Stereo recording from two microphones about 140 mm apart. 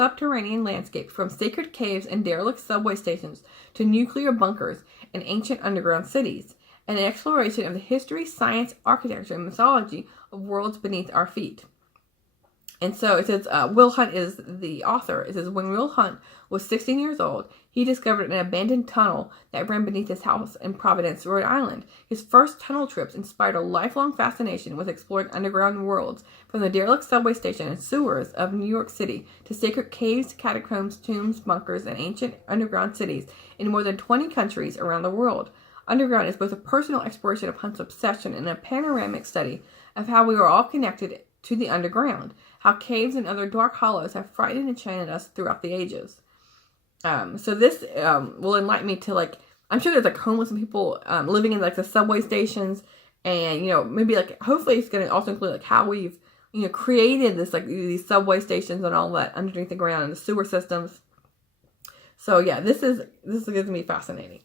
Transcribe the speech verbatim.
subterranean landscape, from sacred caves and derelict subway stations to nuclear bunkers and ancient underground cities, and an exploration of the history, science, architecture, and mythology of worlds beneath our feet. And so it says, uh, Will Hunt is the author. It says, when Will Hunt was sixteen years old, he discovered an abandoned tunnel that ran beneath his house in Providence, Rhode Island. His first tunnel trips inspired a lifelong fascination with exploring underground worlds, from the derelict subway station and sewers of New York City to sacred caves, catacombs, tombs, bunkers, and ancient underground cities in more than twenty countries around the world. Underground is both a personal exploration of Hunt's obsession and a panoramic study of how we are all connected to the underground, how caves and other dark hollows have frightened and enchanted us throughout the ages. Um, so this um, will enlighten me to, like, I'm sure there's like homeless people um, living in like the subway stations, and, you know, maybe like, hopefully it's going to also include like how we've, you know, created this, like these subway stations and all that underneath the ground and the sewer systems. So yeah, this is, this is going to be fascinating.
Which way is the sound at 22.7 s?
35° right (ahead or behind).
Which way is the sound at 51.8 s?
40° right (ahead or behind).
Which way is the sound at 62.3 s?
35° right (ahead or behind).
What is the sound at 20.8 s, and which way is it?
Speech, 35° right (ahead or behind).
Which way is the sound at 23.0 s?
20° right (ahead or behind).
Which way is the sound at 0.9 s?
30° right (ahead or behind).